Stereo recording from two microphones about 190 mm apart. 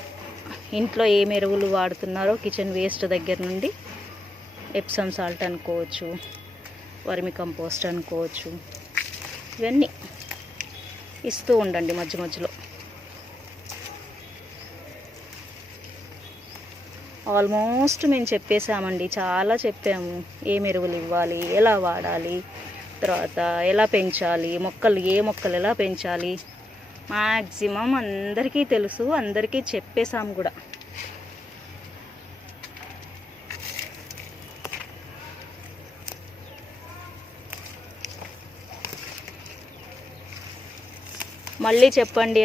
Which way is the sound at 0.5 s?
Centre (ahead or behind).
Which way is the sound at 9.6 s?
5° right (ahead or behind).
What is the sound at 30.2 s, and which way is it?
Speech, 15° left (ahead or behind).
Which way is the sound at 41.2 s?
Centre (ahead or behind).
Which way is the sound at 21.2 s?
15° right (ahead or behind).